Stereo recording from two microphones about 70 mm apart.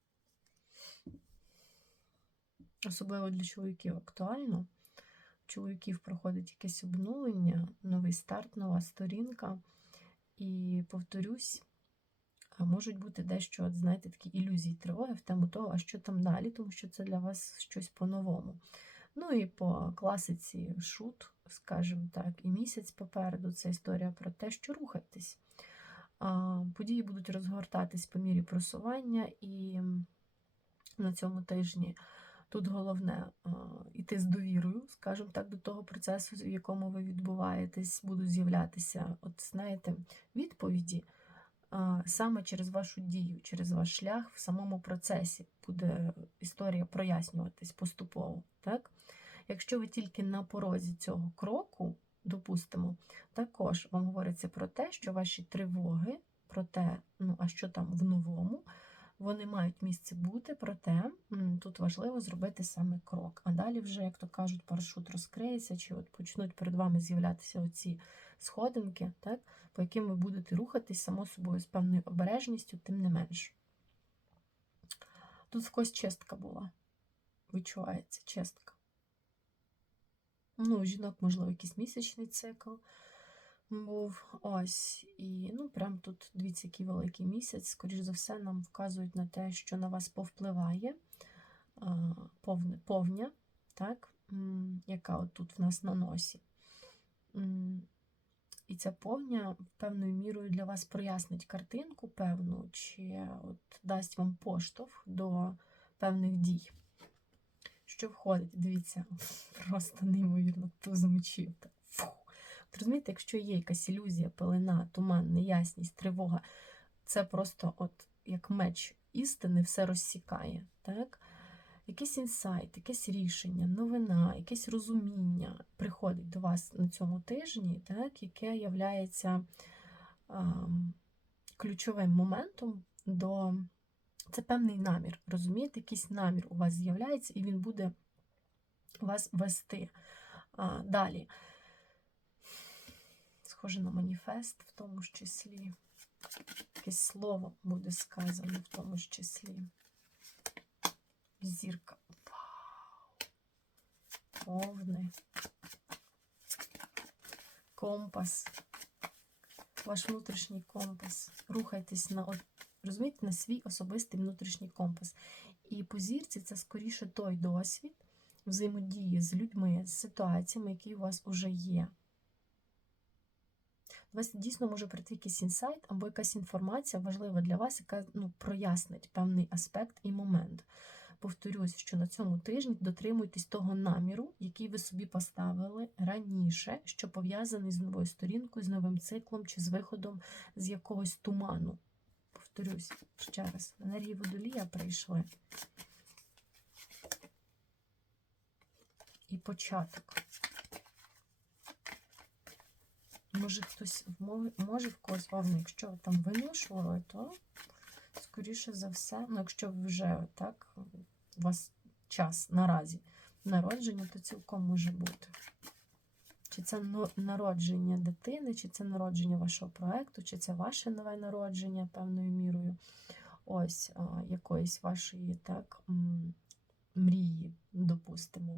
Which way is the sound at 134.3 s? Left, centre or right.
Right.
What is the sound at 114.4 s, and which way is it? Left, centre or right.
Speech, right.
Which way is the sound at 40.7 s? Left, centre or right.
Right.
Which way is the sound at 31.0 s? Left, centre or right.
Right.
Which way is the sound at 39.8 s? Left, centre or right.
Right.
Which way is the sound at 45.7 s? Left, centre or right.
Right.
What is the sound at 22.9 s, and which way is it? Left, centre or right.
Speech, right.